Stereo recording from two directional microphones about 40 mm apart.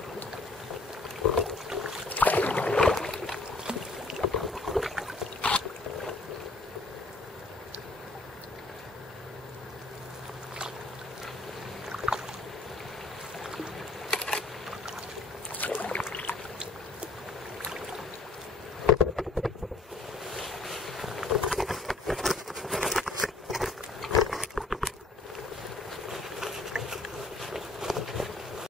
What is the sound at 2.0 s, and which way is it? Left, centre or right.
Boat, left.